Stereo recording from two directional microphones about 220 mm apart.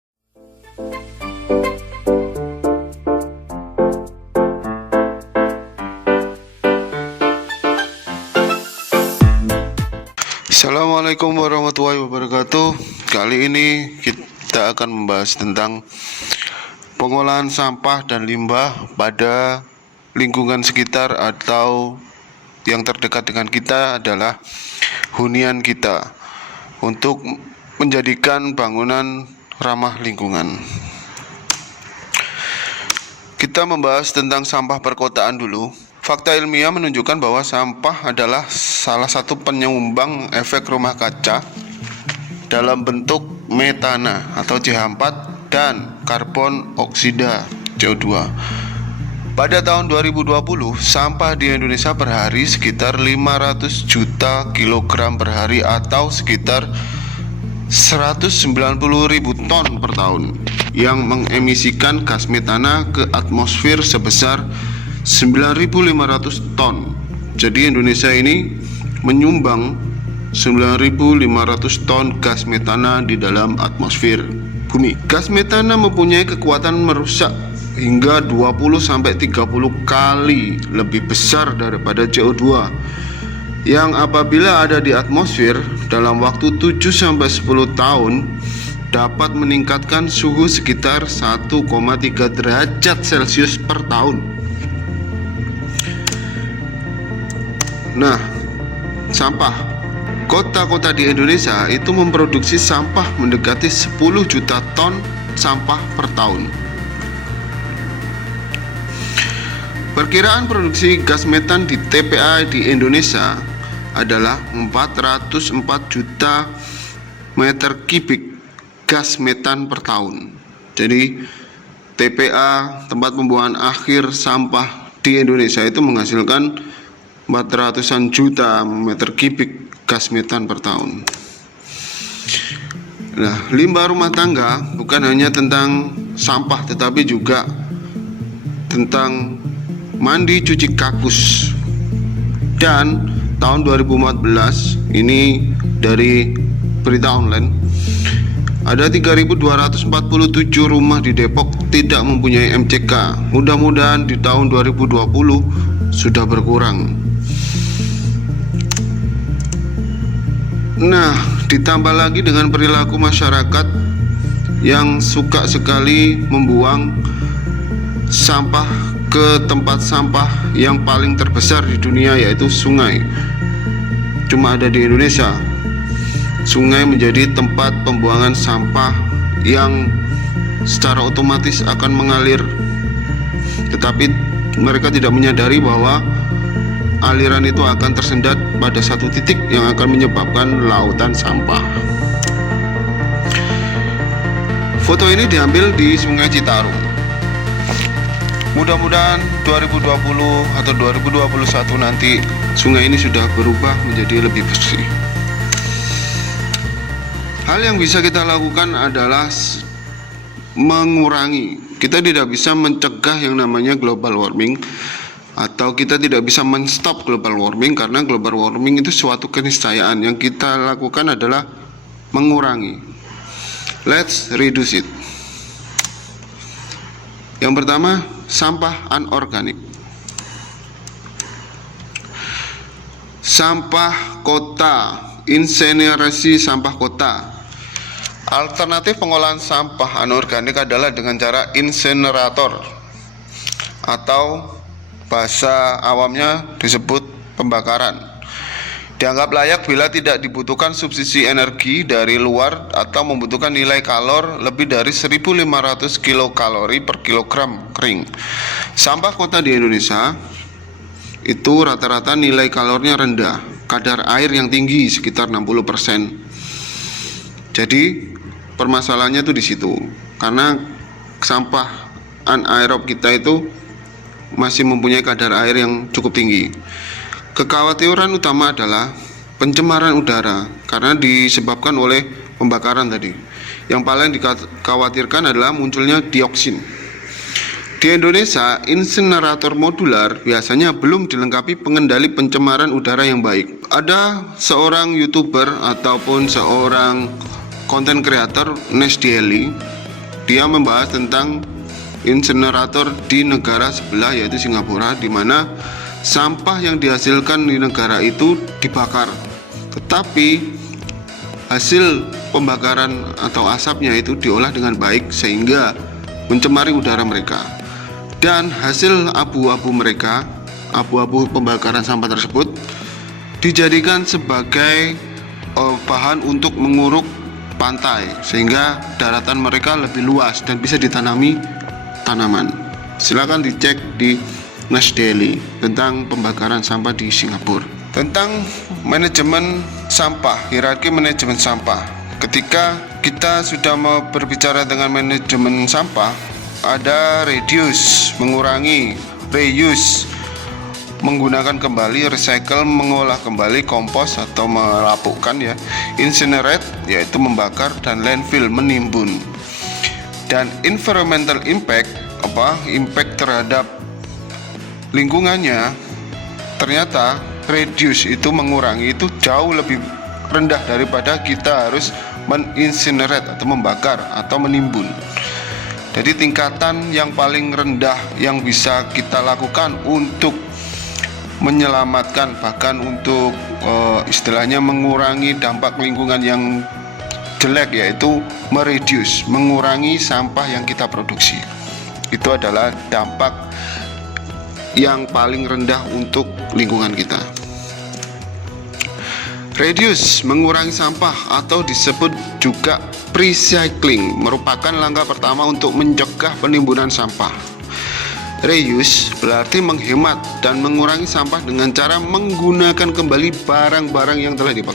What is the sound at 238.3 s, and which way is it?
A man's voice, 45° left (ahead or behind).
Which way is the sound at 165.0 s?
60° left (ahead or behind).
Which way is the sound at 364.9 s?
50° left (ahead or behind).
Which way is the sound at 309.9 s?
60° left (ahead or behind).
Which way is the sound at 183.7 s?
60° left (ahead or behind).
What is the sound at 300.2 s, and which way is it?
Speech, 65° left (ahead or behind).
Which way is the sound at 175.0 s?
60° left (ahead or behind).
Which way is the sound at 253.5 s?
45° left (ahead or behind).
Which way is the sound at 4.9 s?
5° right (ahead or behind).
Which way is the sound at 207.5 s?
50° left (ahead or behind).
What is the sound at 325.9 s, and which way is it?
Speech, 60° left (ahead or behind).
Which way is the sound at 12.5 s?
50° left (ahead or behind).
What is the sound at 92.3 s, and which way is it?
Speech, 60° left (ahead or behind).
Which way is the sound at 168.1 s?
60° left (ahead or behind).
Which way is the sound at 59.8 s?
65° left (ahead or behind).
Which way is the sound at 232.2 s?
50° left (ahead or behind).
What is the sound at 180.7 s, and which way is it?
Music, 60° left (ahead or behind).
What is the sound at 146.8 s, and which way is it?
Speech, 60° left (ahead or behind).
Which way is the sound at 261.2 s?
60° left (ahead or behind).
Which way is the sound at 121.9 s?
60° left (ahead or behind).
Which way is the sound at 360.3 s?
50° left (ahead or behind).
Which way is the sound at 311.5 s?
60° left (ahead or behind).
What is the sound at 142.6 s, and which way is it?
A man's voice, 60° left (ahead or behind).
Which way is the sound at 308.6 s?
75° left (ahead or behind).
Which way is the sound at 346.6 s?
50° left (ahead or behind).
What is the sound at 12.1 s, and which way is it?
Speech, 30° left (ahead or behind).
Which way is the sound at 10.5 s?
45° left (ahead or behind).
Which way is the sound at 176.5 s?
60° left (ahead or behind).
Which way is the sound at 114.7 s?
60° left (ahead or behind).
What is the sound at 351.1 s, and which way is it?
A man's voice, 55° left (ahead or behind).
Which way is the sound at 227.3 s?
45° left (ahead or behind).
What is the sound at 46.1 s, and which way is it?
Speech, 50° left (ahead or behind).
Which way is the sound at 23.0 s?
50° left (ahead or behind).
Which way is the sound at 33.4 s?
50° left (ahead or behind).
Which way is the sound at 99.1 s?
60° left (ahead or behind).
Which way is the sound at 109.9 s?
60° left (ahead or behind).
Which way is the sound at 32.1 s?
50° left (ahead or behind).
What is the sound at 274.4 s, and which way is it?
A man's voice, 60° left (ahead or behind).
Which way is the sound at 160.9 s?
55° left (ahead or behind).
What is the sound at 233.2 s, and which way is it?
A man's voice, 50° left (ahead or behind).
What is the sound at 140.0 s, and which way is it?
A man's voice, 60° left (ahead or behind).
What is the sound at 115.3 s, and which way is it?
Speech, 60° left (ahead or behind).